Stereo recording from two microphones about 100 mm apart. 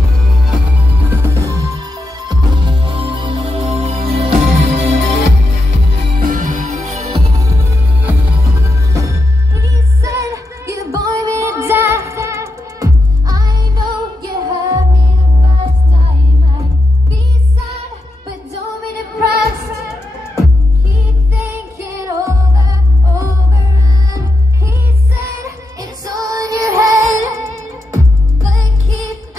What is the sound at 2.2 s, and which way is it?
Music, 55° right (ahead or behind).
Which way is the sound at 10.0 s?
30° right (ahead or behind).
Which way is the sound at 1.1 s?
25° right (ahead or behind).